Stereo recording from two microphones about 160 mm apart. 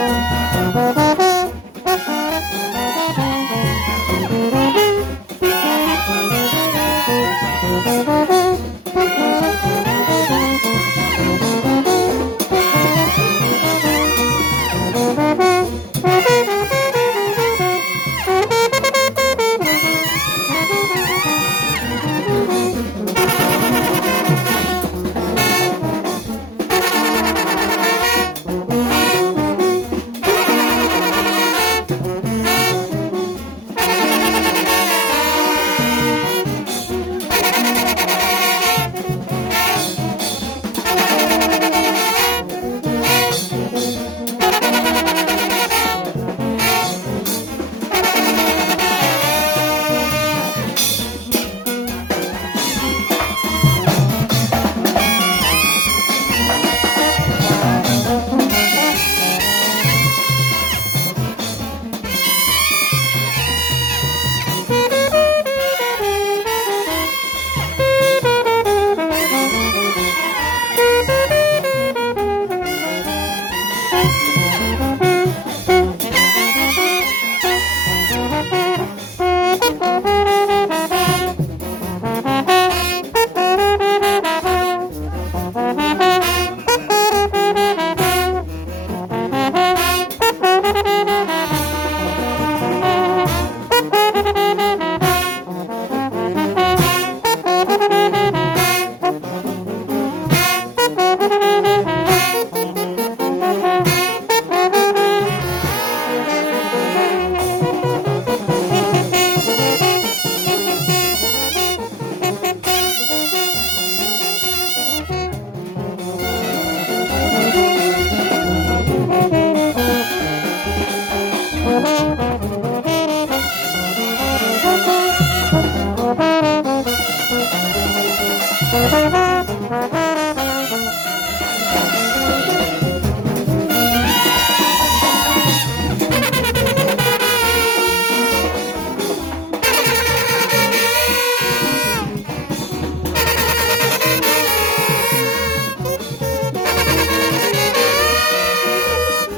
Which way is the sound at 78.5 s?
15° left (ahead or behind).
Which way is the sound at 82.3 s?
5° left (ahead or behind).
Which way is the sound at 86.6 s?
25° left (ahead or behind).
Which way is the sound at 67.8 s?
5° left (ahead or behind).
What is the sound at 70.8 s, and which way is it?
Music, 10° left (ahead or behind).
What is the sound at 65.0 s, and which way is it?
Music, 15° left (ahead or behind).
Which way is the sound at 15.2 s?
5° right (ahead or behind).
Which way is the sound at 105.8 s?
25° left (ahead or behind).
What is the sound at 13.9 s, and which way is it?
Music, 55° left (ahead or behind).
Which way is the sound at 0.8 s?
20° right (ahead or behind).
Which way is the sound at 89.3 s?
Centre (ahead or behind).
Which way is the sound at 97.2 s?
20° left (ahead or behind).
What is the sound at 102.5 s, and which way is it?
Music, 35° right (ahead or behind).